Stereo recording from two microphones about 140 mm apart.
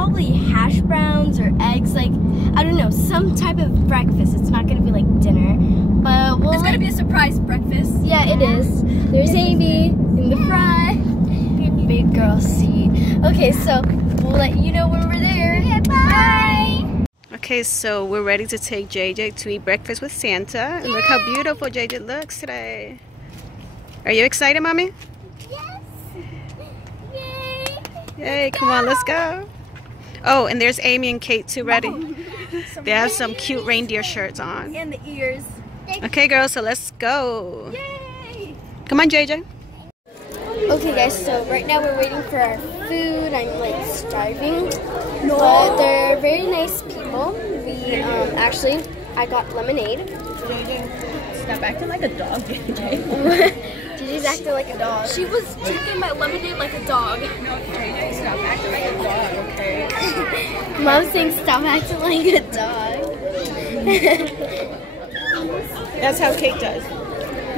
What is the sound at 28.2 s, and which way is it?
Speech, centre (ahead or behind).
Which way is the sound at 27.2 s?
10° right (ahead or behind).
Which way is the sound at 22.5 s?
Centre (ahead or behind).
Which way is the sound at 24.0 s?
Centre (ahead or behind).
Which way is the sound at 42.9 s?
20° left (ahead or behind).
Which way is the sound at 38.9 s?
Centre (ahead or behind).